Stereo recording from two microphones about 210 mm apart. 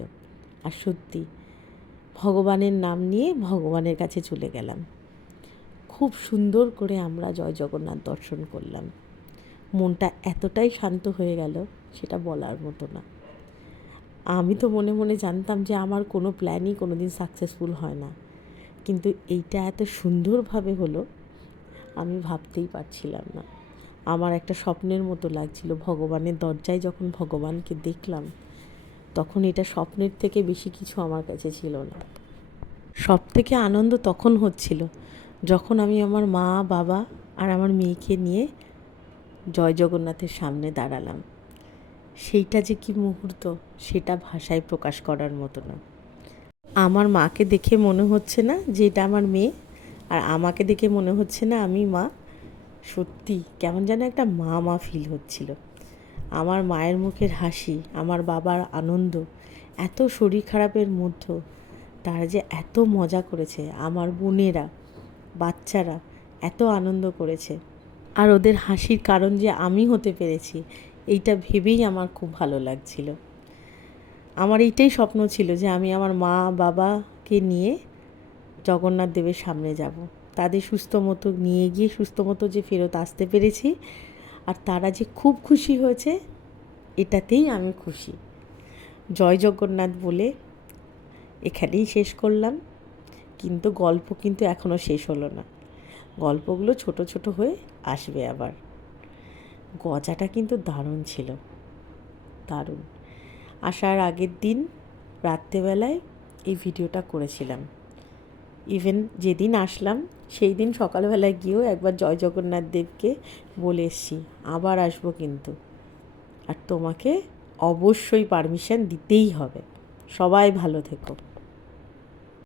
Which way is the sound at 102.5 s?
25° left (ahead or behind).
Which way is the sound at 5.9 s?
25° left (ahead or behind).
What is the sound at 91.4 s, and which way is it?
A woman's voice, 35° left (ahead or behind).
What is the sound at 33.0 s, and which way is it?
Speech, 35° left (ahead or behind).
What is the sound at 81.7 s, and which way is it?
A woman's voice, 35° left (ahead or behind).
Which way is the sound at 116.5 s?
25° left (ahead or behind).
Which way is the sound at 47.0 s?
35° left (ahead or behind).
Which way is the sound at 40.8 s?
30° left (ahead or behind).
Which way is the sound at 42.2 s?
30° left (ahead or behind).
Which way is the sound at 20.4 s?
25° left (ahead or behind).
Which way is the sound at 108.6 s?
30° left (ahead or behind).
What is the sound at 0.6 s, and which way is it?
A woman's voice, 25° left (ahead or behind).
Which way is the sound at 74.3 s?
35° left (ahead or behind).